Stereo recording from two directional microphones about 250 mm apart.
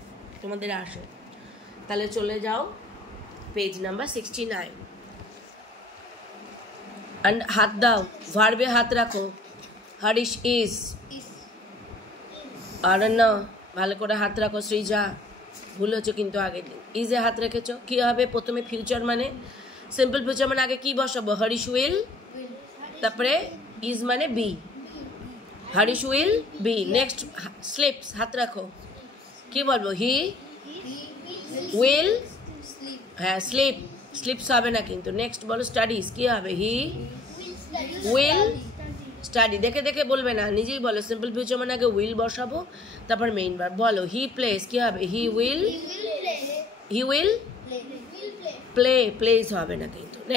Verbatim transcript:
তোমাদের আসে। তাহলে চলে যাও page number sixty nine. and হাত দাও, ভার্বে হাত রাখো। হরিশ ইজ, অরণ্য ভালো করে হাত রাখো। সৃজা ভুল হচ্ছে কিন্তু আগের দিন ইজে হাত রেখেছো। কি হবে প্রথমে ফিউচার মানে সিম্পল ফিউচার মানে আগে কি বসাবো? হরিশ উইল, তারপরে ইজ মানে B, Harish will be. Next slips হাত রাখো, কি বলবো? হি উইল, হ্যাঁ স্লিপ, স্লিপস হবে না কিন্তু। নেক্সট বলো স্টাডিজ, কি হবে? He will study. দেখে দেখে বলবে না, নিজেই বলো। সিম্পল ফিউচার মানে আগে উইল বসাবো তারপর মেইন ভার্ব। বলো হি প্লেস, কি হবে? He will, he will play, place হবে না কিন্তু।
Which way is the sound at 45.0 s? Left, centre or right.
Right.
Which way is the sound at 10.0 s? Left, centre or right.
Centre.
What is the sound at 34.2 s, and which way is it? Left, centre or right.
A woman's voice, centre.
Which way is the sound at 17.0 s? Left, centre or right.
Centre.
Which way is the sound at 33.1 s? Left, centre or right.
Centre.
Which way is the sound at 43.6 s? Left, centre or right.
Centre.